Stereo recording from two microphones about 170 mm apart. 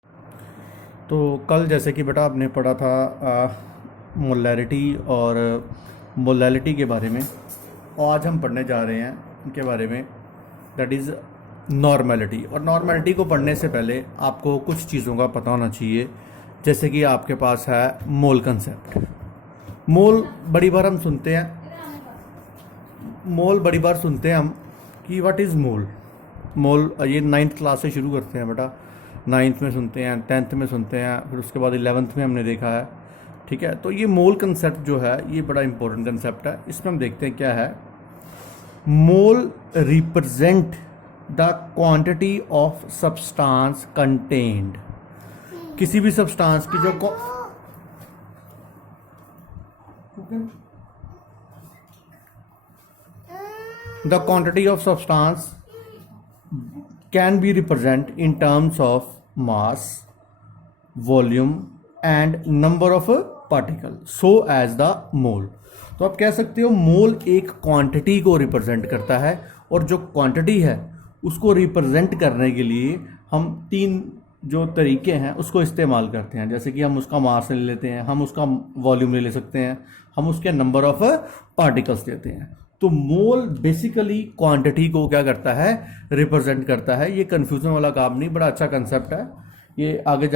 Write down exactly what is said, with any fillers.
तो कल जैसे कि बेटा आपने पढ़ा था मोलैरिटी और मोलैलिटी के बारे में, और आज हम पढ़ने जा रहे हैं इनके बारे में, दैट इज़ नॉर्मेलिटी। और नॉर्मेलिटी को पढ़ने से पहले आपको कुछ चीज़ों का पता होना चाहिए, जैसे कि आपके पास है मोल कंसेप्ट। मोल बड़ी बार हम सुनते हैं मोल बड़ी बार सुनते हैं हम कि व्हाट इज़ मोल। मोल ये नाइन्थ क्लास से शुरू करते हैं बेटा, नाइन्थ में सुनते हैं, टेंथ में सुनते हैं, फिर उसके बाद इलेवेंथ में हमने देखा है, ठीक है। तो ये मोल कंसेप्ट जो है ये बड़ा इंपॉर्टेंट कंसेप्ट है। इसमें हम देखते हैं क्या है। मोल represent the quantity of substance contained. किसी भी सब्सटेंस की जो को the quantity of substance can be represent in terms of mass, volume and number of particle so as the mole. तो आप कह सकते हो मोल एक क्वांटिटी को रिप्रेजेंट करता है, और जो क्वांटिटी है उसको रिप्रेजेंट करने के लिए हम तीन जो तरीके हैं उसको इस्तेमाल करते हैं। जैसे कि हम उसका मास ले लेते हैं, हम उसका वॉल्यूम ले ले सकते हैं, हम उसके नंबर ऑफ पार्टिकल्स लेते हैं। तो मोल बेसिकली क्वांटिटी को क्या करता है, रिप्रेजेंट करता है। ये कन्फ्यूजन वाला काम नहीं, बड़ा अच्छा कंसेप्ट है ये। आगे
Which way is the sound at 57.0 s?
50° left (ahead or behind).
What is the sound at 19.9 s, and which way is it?
Speech, 60° left (ahead or behind).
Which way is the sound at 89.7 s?
35° left (ahead or behind).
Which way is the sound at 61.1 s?
50° left (ahead or behind).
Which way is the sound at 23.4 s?
60° left (ahead or behind).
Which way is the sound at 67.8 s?
55° left (ahead or behind).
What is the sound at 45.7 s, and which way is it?
Speech, 55° left (ahead or behind).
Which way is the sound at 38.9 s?
60° left (ahead or behind).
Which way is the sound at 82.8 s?
35° left (ahead or behind).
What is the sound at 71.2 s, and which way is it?
Speech, 50° left (ahead or behind).